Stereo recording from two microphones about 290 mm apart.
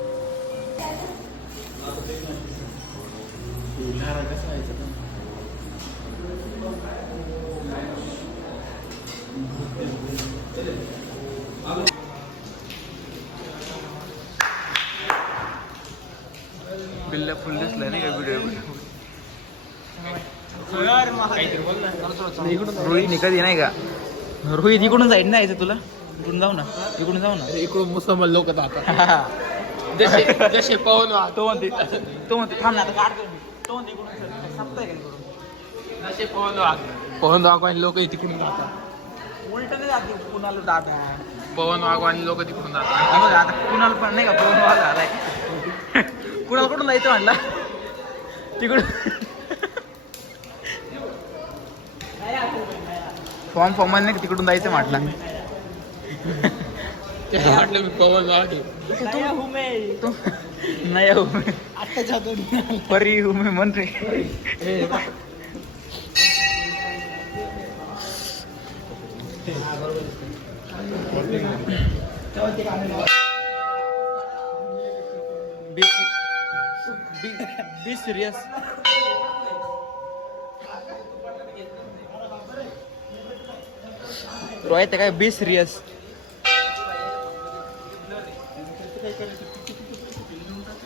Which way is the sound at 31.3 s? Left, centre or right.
Centre.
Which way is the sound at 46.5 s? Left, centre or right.
Centre.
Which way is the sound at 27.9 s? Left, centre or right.
Centre.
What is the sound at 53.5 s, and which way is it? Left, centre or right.
A man's voice, centre.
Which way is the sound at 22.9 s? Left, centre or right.
Centre.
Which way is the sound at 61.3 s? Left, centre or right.
Centre.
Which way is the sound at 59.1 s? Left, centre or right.
Centre.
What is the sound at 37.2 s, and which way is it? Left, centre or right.
A man's voice, centre.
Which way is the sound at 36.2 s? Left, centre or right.
Centre.